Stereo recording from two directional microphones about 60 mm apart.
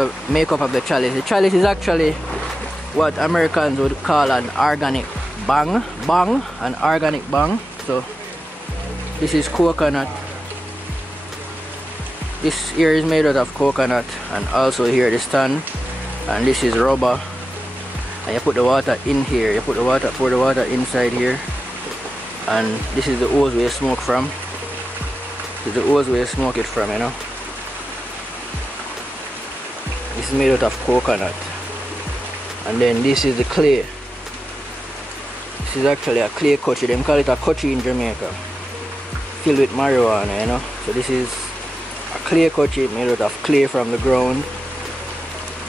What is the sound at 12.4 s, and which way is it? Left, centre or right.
Speech, centre.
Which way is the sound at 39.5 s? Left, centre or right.
Centre.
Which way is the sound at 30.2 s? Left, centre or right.
Centre.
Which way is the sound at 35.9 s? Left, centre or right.
Centre.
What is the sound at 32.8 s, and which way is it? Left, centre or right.
Speech, centre.